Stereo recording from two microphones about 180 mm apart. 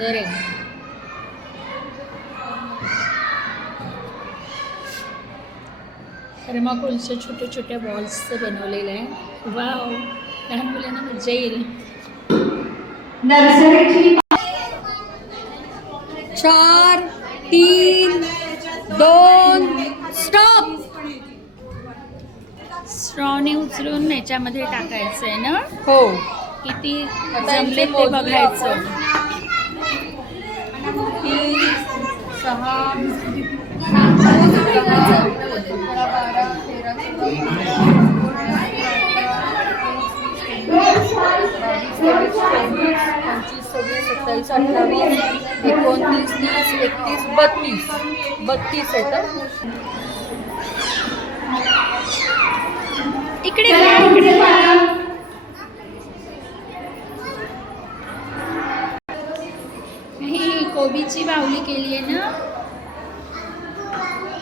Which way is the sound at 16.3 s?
55° left (ahead or behind).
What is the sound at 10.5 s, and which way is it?
A woman's voice, centre (ahead or behind).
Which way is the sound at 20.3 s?
70° left (ahead or behind).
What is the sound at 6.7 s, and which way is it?
A woman's voice, centre (ahead or behind).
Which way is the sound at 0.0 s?
Centre (ahead or behind).